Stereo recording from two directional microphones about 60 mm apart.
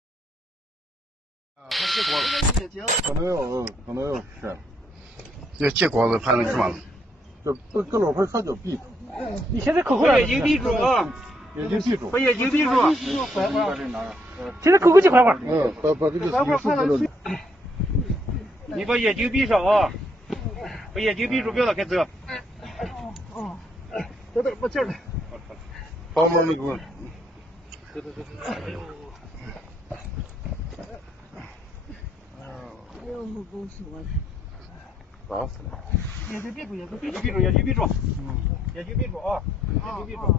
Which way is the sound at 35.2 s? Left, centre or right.
Centre.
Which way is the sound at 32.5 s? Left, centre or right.
Centre.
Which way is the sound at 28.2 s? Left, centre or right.
Centre.